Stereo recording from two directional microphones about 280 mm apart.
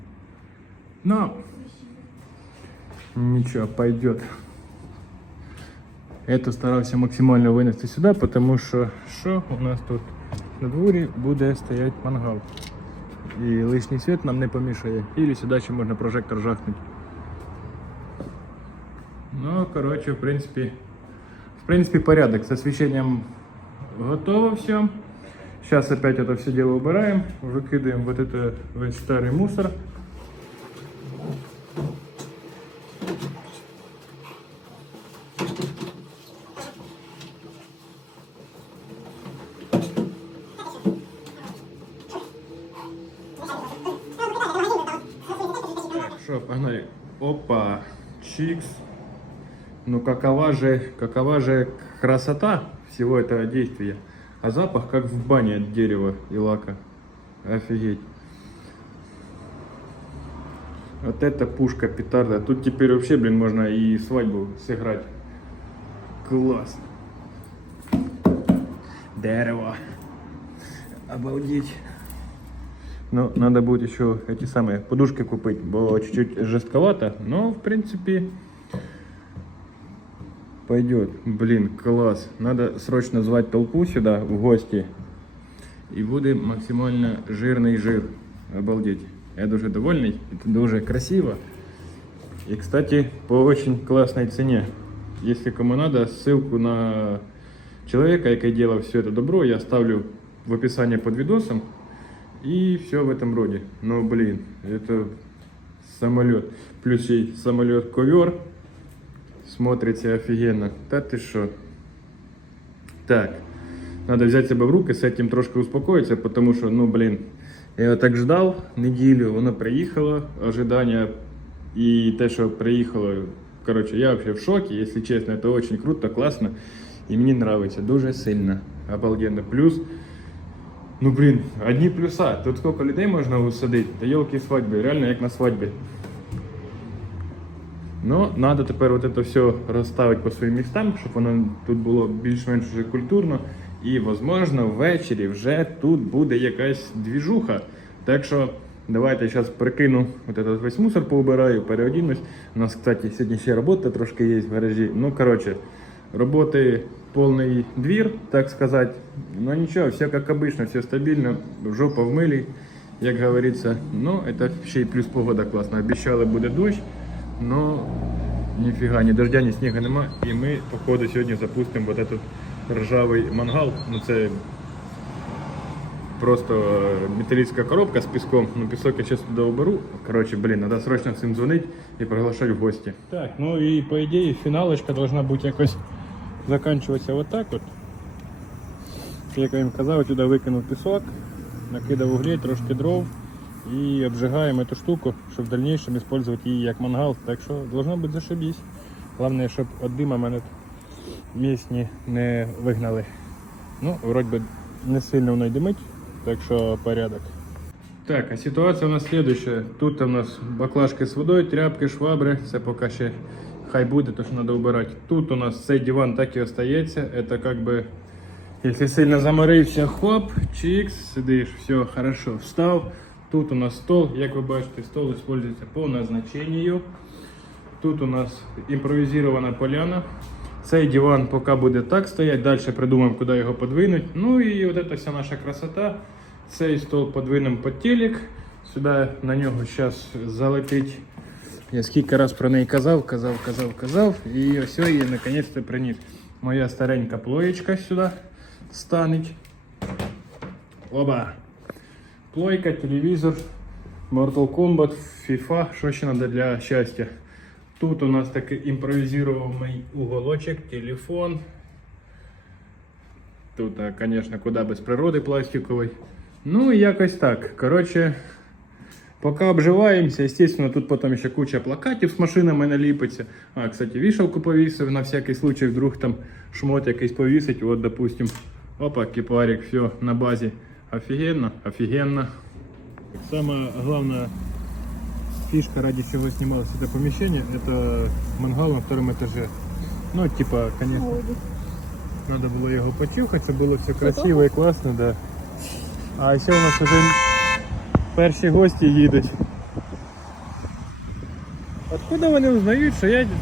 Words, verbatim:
Но ничего, пойдет. Эту старався максимально винести сюди, тому що, що у нас тут на дворі буде стояти мангал. І лишній світ нам не помішає. І сюди ще можна прожектор жахнути. Ну, коротше, в принципі, в принципі порядок. З освещением готово все. Сейчас опять это все дело убираем, выкидываем вот это весь старый мусор. Что, погнали. Опа, чикс. Ну какова же, какова же красота всего этого действия. А запах как в бане от дерева и лака. Офигеть. Вот это пушка, петарда. Тут теперь вообще, блин, можно и свадьбу сыграть. Класс. Дерево. Обалдеть. Ну, надо будет еще эти самые подушки купить, бо чуть-чуть жестковато, но в принципе пойдет. Блин, класс. Надо срочно звать толпу сюда в гости. И будет максимально жирный жир. Обалдеть. Я дуже довольный. Это дуже красиво. И, кстати, по очень классной цене. Если кому надо, ссылку на человека, который делал все это добро, я оставлю в описании под видосом. И все в этом роде. Но, блин, это самолет. Плюс и самолет-ковер. Смотрится офигенно. Да ты шо? Так. Надо взять себя в руки, с этим трошки успокоиться, потому что, ну, блин, я его так ждал неделю, воно приїхало, ожидания и то, что приїхало, короче, я вообще в шоке, если честно, это очень круто, классно, и мне нравится, дуже сильно, обалденно. Плюс, ну, блин, одни плюса, тут сколько людей можно усадить, да елки свадьбы, реально как на свадьбе. Но надо тепер вот это все розставити по своїм містам, щоб воно тут було більш-менш вже культурно. І, можливо, ввечері вже тут буде якась двіжуха. Так що давайте зараз прикину вот этот весь мусор, поубираю, переодінусь. У нас, кстати, сьогодні ще робота трошки є в гаражі. Ну, коротше, Работы полный двір, так сказать. Но ничего, все как обычно, все стабильно. Жопа в милі, як говорится. Но это ще й плюс погода класна. Обіцяли буде дощ, но нифига, ни дождя, ни снега нема. И мы, походу, сегодня запустим вот этот ржавый мангал. Ну, це просто металлическая коробка с песком. Ну, песок я сейчас туда уберу. Короче, блин, надо срочно всем звонить и приглашать в гости. Так, ну и по идее финалочка должна быть якось заканчиваться вот так вот. Як я їм казав, туди викинув пісок, накидав углей, трошки дров і обжигаємо цю штуку, щоб в дальнейшем використовувати її як мангал. Так що должно бути зашибісь. Головне, щоб від дима мене місні не вигнали. Ну, вроді би не сильно воно й димить, так що порядок. Так, а ситуація у нас следующая. Тут у нас баклажки з водою, тряпки, швабри, це поки ще хай буде, то що треба убирати. Тут у нас цей диван так і остається, це как бы, якщо сильно заморився, хоп, чикс, сидиш, все, хорошо, встав. Тут у нас стол, як ви бачите, стол використовується по назначенню. Тут у нас імпровізована поляна. Цей диван поки буде так стояти, далі придумаємо, куди його подвинути. Ну і от ця вся наша красота. Цей стол подвинемо під телек. Сюди на нього зараз залетить. Я скільки раз про неї казав, казав, казав, казав. І ось її наконець-то приніс. Моя старенька плоєчка сюди станеть. Оба! Плойка, телевізор, Mortal Kombat, FIFA, що ще треба для щастя. Тут у нас такий імпровізований уголочок, телефон. Тут, звісно, куди без природи пластиковий. Ну і якось так. Коротше, поки обживаємося, звісно, тут потім ще куча плакатів з машинами наліпиться. А, кстати, вішалку повісив на всякий случай, вдруг там шмот якийсь повісить. От, допустим, опа, кипарик, все, на базі. Офігенно, офігенно. Самая главная фишка, ради чего снималось это помещение, это мангал на втором этаже. Ну, типа, конечно, надо было его почухать, это было все красиво и классно, да. А ще у нас уже перші гості їдуть. Откуда вони узнають, що я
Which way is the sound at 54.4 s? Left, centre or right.
Right.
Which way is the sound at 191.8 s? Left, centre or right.
Centre.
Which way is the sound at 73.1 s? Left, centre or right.
Right.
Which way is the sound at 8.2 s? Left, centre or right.
Centre.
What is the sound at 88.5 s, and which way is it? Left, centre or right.
A man's voice, right.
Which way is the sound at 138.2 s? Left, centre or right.
Centre.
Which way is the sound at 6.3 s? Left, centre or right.
Centre.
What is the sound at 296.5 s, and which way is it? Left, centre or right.
Toot, centre.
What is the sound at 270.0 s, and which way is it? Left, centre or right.
Speech, centre.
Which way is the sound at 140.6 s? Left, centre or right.
Centre.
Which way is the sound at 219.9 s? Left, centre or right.
Centre.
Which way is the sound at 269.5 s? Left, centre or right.
Centre.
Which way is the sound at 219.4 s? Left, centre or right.
Left.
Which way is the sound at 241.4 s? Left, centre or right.
Centre.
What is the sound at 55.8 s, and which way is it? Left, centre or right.
A man's voice, right.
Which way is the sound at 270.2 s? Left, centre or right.
Centre.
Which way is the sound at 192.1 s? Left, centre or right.
Centre.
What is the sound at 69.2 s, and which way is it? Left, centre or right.
Speech, centre.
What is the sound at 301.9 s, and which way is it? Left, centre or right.
Speech, centre.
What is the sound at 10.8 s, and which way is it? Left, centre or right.
Speech, centre.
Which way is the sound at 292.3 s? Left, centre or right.
Right.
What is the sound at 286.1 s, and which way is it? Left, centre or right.
Speech, right.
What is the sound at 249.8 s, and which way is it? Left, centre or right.
Cupboard open or close, centre.